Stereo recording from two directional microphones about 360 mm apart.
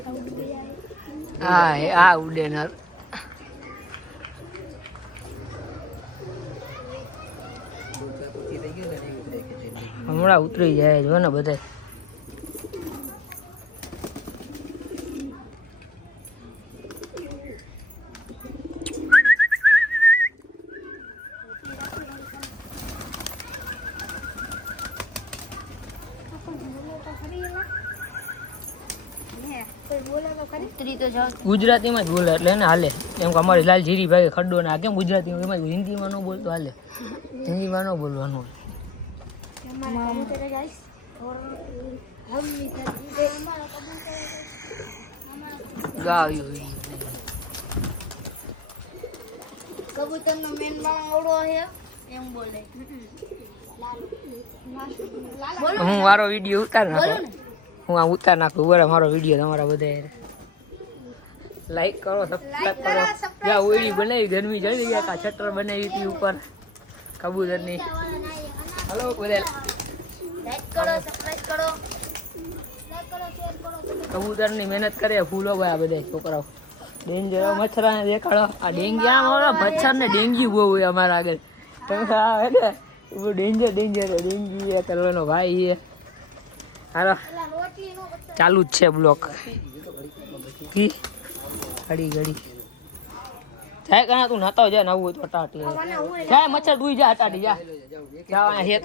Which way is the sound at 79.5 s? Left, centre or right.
Centre.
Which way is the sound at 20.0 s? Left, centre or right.
Centre.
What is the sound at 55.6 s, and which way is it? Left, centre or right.
Speech, centre.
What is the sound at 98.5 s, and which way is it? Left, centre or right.
A woman's voice, left.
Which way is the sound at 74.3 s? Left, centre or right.
Centre.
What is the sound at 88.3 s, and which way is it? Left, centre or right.
A woman's voice, left.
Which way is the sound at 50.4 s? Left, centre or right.
Left.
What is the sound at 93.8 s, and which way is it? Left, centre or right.
A woman's voice, centre.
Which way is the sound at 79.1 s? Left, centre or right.
Centre.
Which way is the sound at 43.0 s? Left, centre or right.
Left.